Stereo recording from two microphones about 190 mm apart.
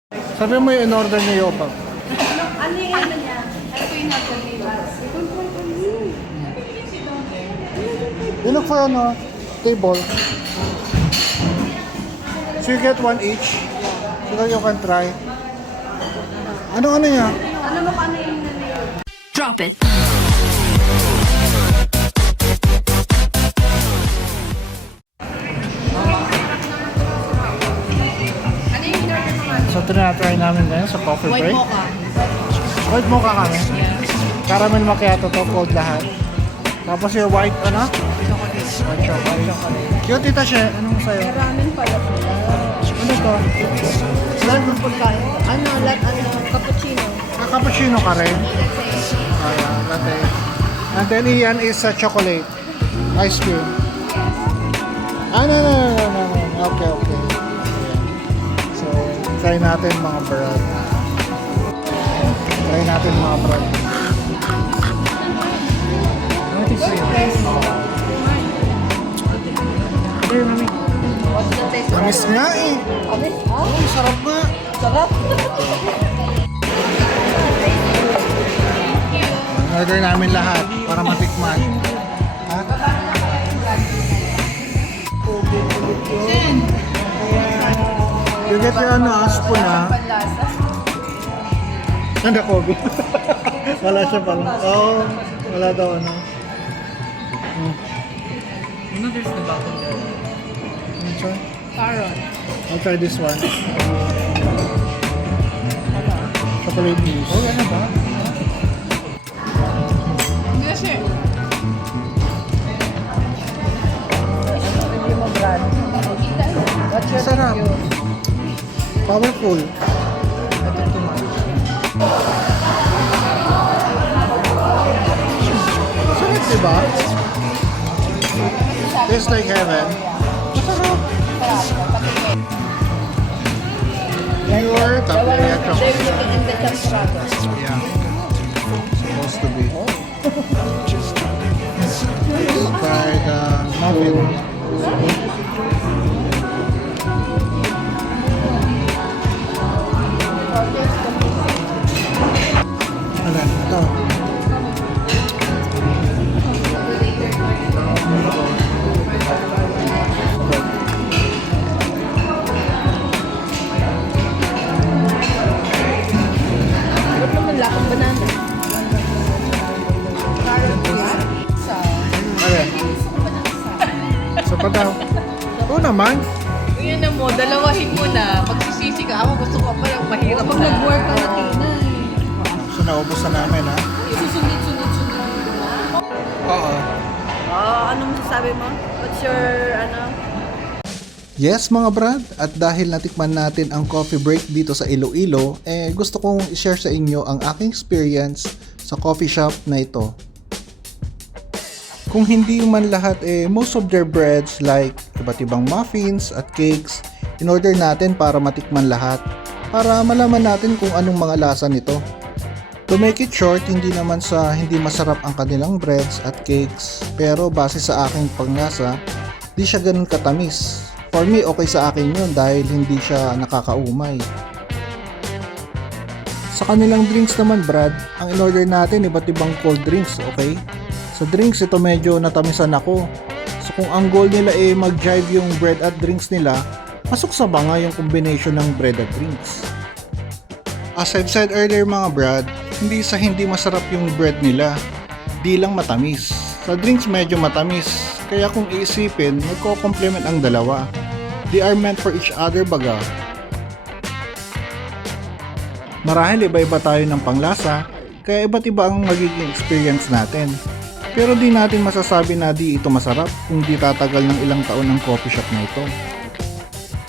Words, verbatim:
Sabi mo yung in-order ni Yopa. Ano yung ano niya? Ano po yung in-order ni Yopa? You look for ano, table. So you get one each. So that you can try. Ano ano niya? Ano mo pa ano yung nanayon? Drop it! So ito na try namin ngayon sa coffee break. White mocha. White mocha kami? Yeah. Caramel macchiato to, cold lahat. Tapos yung white ano? Chocolate. White chocolate. Yung tita siya, anong sa'yo? Maraming pala po. Ano to? Lahat ng pagkain. Ano, lahat ano, cappuccino. Ah, cappuccino ka rin? Ah, yeah, latte. And then iyan is uh, chocolate. Ice cream. Ah, no, no, no, no, no. Okay, okay. So, try natin mga bread. Try natin mga bread. What is it? Tamis nga eh. Tamis? Oh, sarap nga. Sarap? Order namin lahat para matikman. Ha? You get your ano, spoon ha? Nanda Kobe. Wala siya pala. Oo, oh, wala daw ano. Hmm. You know there's the bottom there. Which one? Carrot. I'll try this one. Chocolate mousse. Oh, ano ba? Hindi na siya. Hindi mo brand. Sarap. Powerful. Ito too much. Sarap diba? Tastes like heaven. Masarap. Pure tapioca chocolate. Yeah. Supposed to be. Let's try the muffin. Ayan, ito. Ba't naman lakang banana? Carrot yan? Ayan. So pa daw. Oo naman. Yun na mo, dalawahin mo na. Magsisisi ka. Ako gusto ko parang mahirap na. Nag-work ka na tina eh. So naubos na namin ha? Susunod-sunod-sunod. Oo. Oh, anong masasabi mo? What's your, ano? Yes mga brad, at dahil natikman natin ang coffee break dito sa Iloilo, eh gusto kong i-share sa inyo ang aking experience sa coffee shop na ito. Kung hindi man lahat, eh most of their breads like iba't ibang muffins at cakes, in-order natin para matikman lahat, para malaman natin kung anong mga lasa nito. To make it short, hindi naman sa hindi masarap ang kanilang breads at cakes, pero base sa aking panglasa, di siya ganun katamis. For me, okay sa akin yun dahil hindi siya nakakaumay. Sa kanilang drinks naman brad, ang in-order natin iba't ibang cold drinks, okay? Sa drinks, ito medyo natamisan ako. So kung ang goal nila ay eh, mag-jive yung bread at drinks nila, pasok sa banga yung combination ng bread at drinks. As I've said earlier mga brad, hindi sa hindi masarap yung bread nila, di lang matamis. Sa drinks medyo matamis, kaya kung iisipin, magko-complement ang dalawa. They are meant for each other baga. Marahil iba-iba tayo ng panglasa, kaya iba't iba ang magiging experience natin. Pero di natin masasabi na di ito masarap kung di tatagal ng ilang taon ng coffee shop na ito.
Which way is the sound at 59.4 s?
10° left (ahead or behind).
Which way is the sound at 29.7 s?
5° left (ahead or behind).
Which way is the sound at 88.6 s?
15° left (ahead or behind).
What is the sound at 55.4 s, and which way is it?
Speech, 25° left (ahead or behind).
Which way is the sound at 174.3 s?
Centre (ahead or behind).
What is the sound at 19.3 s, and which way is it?
Music, centre (ahead or behind).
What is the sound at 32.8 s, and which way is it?
Speech, 5° left (ahead or behind).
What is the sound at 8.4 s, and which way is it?
Speech, 20° left (ahead or behind).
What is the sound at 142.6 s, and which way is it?
Speech, 20° left (ahead or behind).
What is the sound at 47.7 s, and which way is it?
Speech, 5° left (ahead or behind).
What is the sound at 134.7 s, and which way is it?
Music, centre (ahead or behind).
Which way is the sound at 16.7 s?
20° left (ahead or behind).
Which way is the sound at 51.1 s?
10° left (ahead or behind).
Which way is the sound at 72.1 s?
15° left (ahead or behind).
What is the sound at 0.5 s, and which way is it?
Speech, 5° right (ahead or behind).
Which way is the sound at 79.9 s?
5° left (ahead or behind).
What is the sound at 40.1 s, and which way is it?
Speech, 10° left (ahead or behind).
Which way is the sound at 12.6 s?
10° left (ahead or behind).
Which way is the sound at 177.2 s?
Centre (ahead or behind).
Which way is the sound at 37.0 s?
Centre (ahead or behind).